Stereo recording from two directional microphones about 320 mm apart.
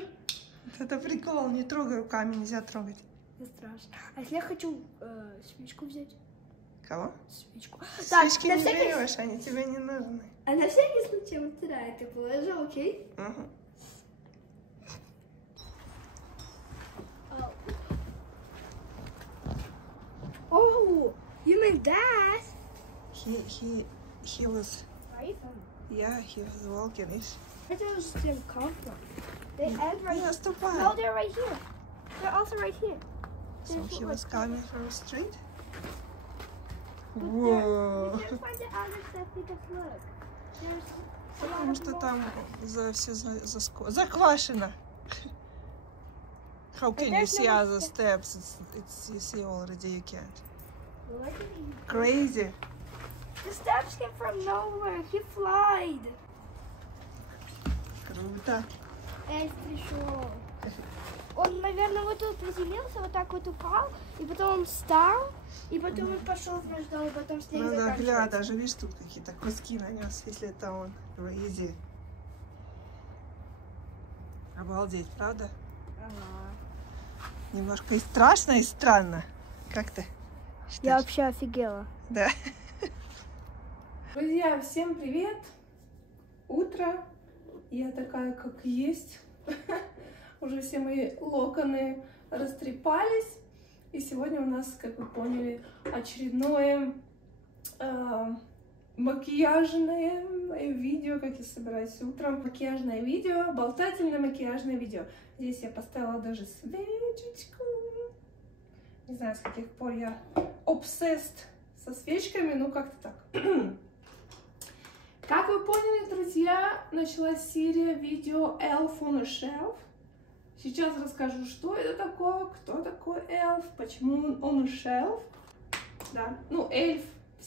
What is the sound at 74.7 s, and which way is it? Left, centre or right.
Speech, centre.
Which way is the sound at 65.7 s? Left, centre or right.
Right.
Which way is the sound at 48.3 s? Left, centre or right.
Right.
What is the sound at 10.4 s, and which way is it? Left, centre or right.
A woman's voice, left.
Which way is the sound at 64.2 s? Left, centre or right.
Centre.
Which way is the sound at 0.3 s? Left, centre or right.
Centre.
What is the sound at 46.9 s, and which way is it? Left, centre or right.
Speech, centre.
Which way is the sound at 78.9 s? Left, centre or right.
Centre.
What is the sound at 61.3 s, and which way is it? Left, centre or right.
Speech, right.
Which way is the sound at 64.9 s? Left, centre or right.
Centre.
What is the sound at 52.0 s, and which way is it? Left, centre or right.
Speech, centre.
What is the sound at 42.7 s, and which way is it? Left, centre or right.
Speech, centre.